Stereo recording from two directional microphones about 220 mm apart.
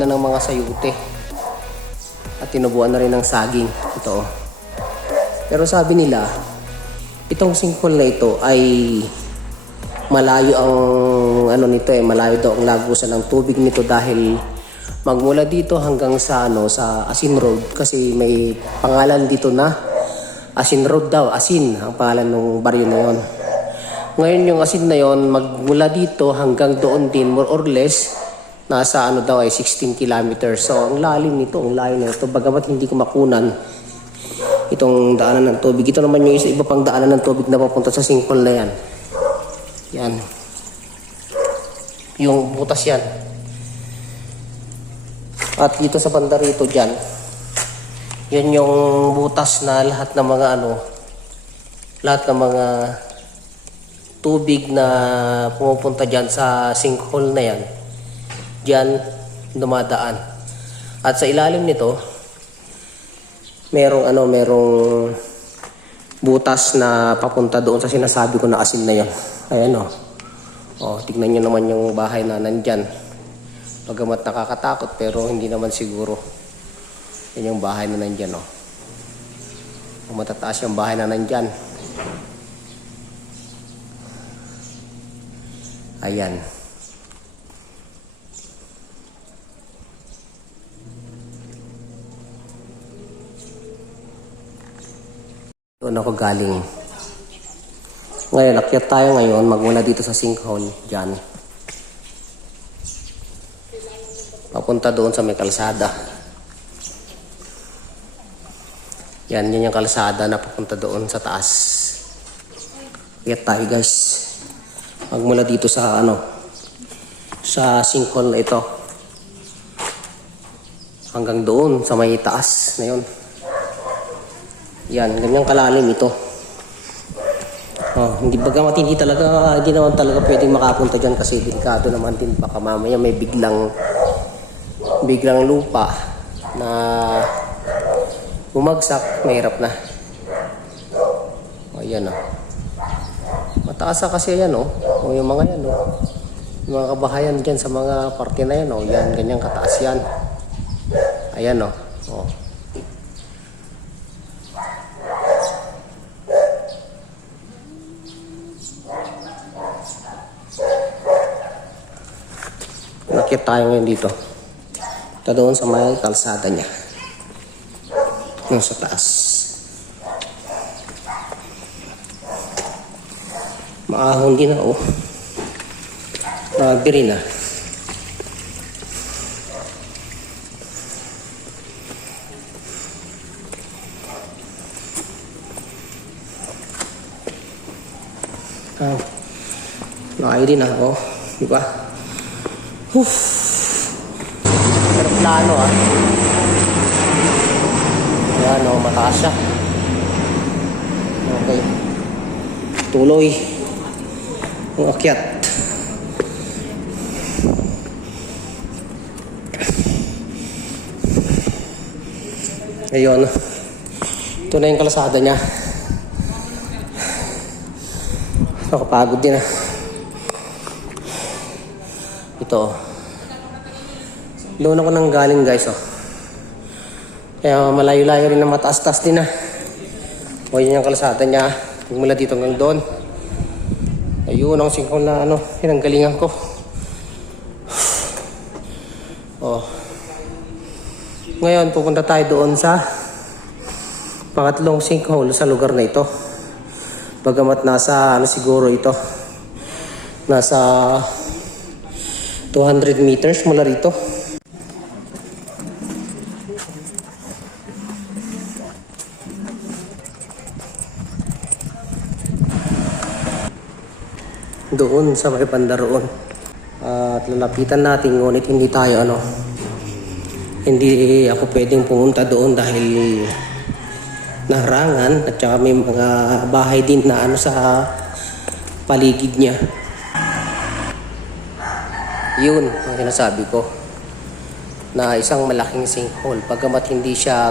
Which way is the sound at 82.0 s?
35° left (ahead or behind).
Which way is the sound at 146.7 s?
5° right (ahead or behind).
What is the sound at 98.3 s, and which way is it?
Speech, 15° right (ahead or behind).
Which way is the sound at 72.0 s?
Centre (ahead or behind).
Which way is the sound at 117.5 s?
30° right (ahead or behind).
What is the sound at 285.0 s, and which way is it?
Speech, centre (ahead or behind).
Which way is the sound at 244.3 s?
10° right (ahead or behind).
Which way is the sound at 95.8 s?
10° right (ahead or behind).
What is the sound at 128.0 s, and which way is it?
A man's voice, 30° right (ahead or behind).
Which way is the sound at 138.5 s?
10° right (ahead or behind).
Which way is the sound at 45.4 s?
10° right (ahead or behind).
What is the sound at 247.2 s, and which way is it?
Speech, 10° right (ahead or behind).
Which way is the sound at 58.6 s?
Centre (ahead or behind).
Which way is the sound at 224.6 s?
15° right (ahead or behind).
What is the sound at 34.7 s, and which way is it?
A man's voice, 25° right (ahead or behind).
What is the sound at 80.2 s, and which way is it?
A man's voice, centre (ahead or behind).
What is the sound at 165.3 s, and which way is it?
Speech, 25° right (ahead or behind).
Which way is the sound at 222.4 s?
5° right (ahead or behind).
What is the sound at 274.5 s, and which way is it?
Mantra, 30° right (ahead or behind).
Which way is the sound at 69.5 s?
15° right (ahead or behind).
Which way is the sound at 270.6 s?
30° right (ahead or behind).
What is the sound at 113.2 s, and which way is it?
A man's voice, 15° right (ahead or behind).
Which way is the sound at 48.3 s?
Centre (ahead or behind).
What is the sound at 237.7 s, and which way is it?
Snort, centre (ahead or behind).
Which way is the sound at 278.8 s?
25° right (ahead or behind).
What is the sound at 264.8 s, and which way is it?
A man's voice, 15° right (ahead or behind).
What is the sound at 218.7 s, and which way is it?
Speech, 10° right (ahead or behind).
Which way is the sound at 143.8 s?
5° right (ahead or behind).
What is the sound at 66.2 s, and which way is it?
Mantra, centre (ahead or behind).